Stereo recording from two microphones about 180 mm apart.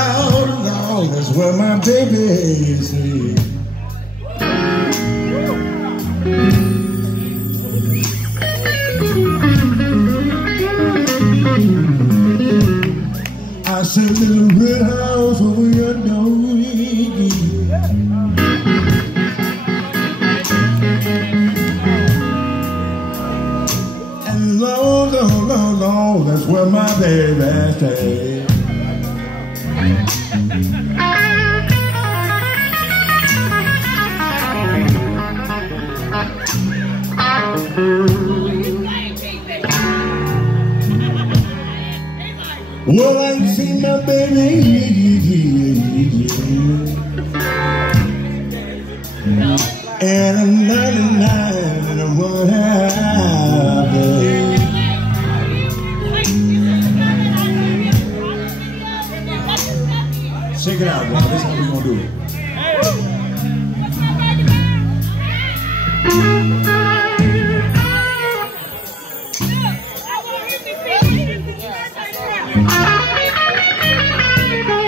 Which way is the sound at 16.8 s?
50° left (ahead or behind).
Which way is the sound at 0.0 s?
55° left (ahead or behind).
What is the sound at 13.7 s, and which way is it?
Music, 50° left (ahead or behind).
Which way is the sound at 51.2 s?
45° left (ahead or behind).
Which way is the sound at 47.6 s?
Centre (ahead or behind).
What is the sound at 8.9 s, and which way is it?
Music, 5° left (ahead or behind).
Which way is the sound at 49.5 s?
45° left (ahead or behind).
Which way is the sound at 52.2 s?
45° left (ahead or behind).